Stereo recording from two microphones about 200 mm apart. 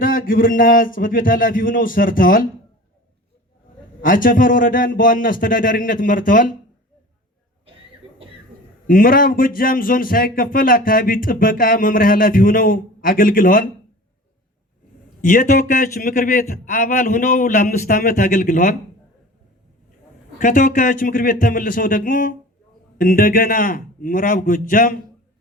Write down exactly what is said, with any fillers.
ግብርና ጽሕፈት ቤት ኃላፊ ሆነው ሰርተዋል። አቸፈር ወረዳን በዋና አስተዳዳሪነት መርተዋል። ምዕራብ ጎጃም ዞን ሳይከፈል አካባቢ ጥበቃ መምሪያ ኃላፊ ሆነው አገልግለዋል። የተወካዮች ምክር ቤት አባል ሆነው ለአምስት ዓመት አገልግለዋል። ከተወካዮች ምክር ቤት ተመልሰው ደግሞ እንደገና ምዕራብ ጎጃም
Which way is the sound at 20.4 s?
40° left (ahead or behind).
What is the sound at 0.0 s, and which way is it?
Speech, 45° left (ahead or behind).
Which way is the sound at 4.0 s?
40° left (ahead or behind).